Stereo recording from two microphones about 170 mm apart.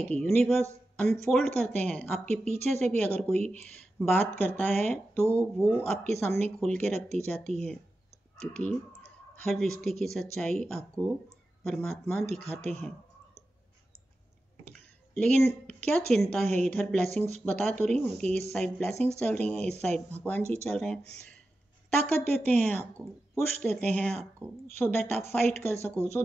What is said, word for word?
कि universe unfold करते हैं। आपके पीछे से भी अगर कोई बात करता है तो वो आपके सामने खोल के रख दी जाती है, क्योंकि हर रिश्ते की सच्चाई आपको परमात्मा दिखाते हैं। लेकिन क्या चिंता है, इधर ब्लेसिंग्स बता तो रही हूँ कि इस साइड ब्लेसिंग्स चल रही हैं, इस साइड भगवान जी चल रहे हैं, ताकत देते हैं आपको, पुश देते हैं आपको, सो दैट आप फाइट कर सको, सो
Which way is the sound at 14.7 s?
5° left (ahead or behind).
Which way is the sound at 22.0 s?
10° left (ahead or behind).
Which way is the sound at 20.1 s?
10° left (ahead or behind).